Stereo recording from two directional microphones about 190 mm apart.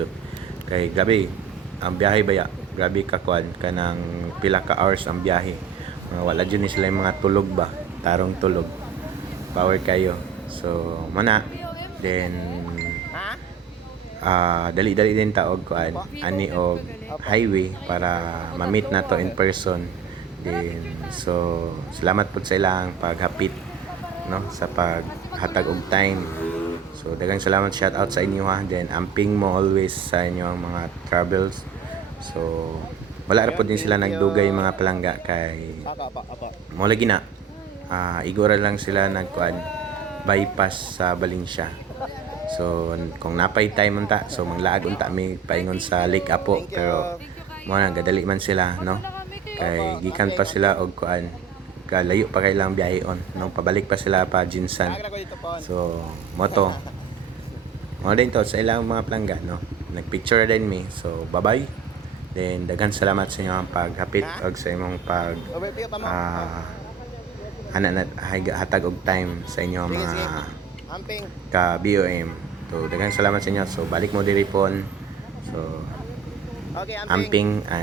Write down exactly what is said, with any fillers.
Kay grabe ang biyahe baya, grabe ka kwan kanang pila ka hours ang biyahe. Uh, wala dyan sila yung mga tulog ba, tarong tulog. Power kayo. So mana then uh, dali-dali din taog kuan ani og highway para ma-meet nato in person. Then so salamat po sa ilang paghapit no sa paghatag og time. So daghang salamat, shout out sa inyo ha. Then amping mo always sa inyong mga travels. So wala ra po din sila nagdugay yung mga palangga kay mo lagi na uh, igora lang sila nagkuan bypass sa Valencia. So kung napay time unta so manglaag unta mi paingon sa Lake Apo, pero mo na gadali man sila no kay gikan pa sila og kuan kalayo pa kay lang biyaheon nung pabalik pa sila pa Jinsan. So moto mo din to sa ilang mga palangga no, nagpicture din mi. So bye bye. Then daghan salamat sa inyong paghapit og sa imong pag uh, ana hatag og time sa inyong mga ka B O M. So daghan salamat sa inyo. So balik mo diri pon. So amping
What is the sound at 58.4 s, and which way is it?
Speech, 30° right (ahead or behind).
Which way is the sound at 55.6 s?
25° right (ahead or behind).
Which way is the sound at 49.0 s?
15° left (ahead or behind).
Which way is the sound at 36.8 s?
25° right (ahead or behind).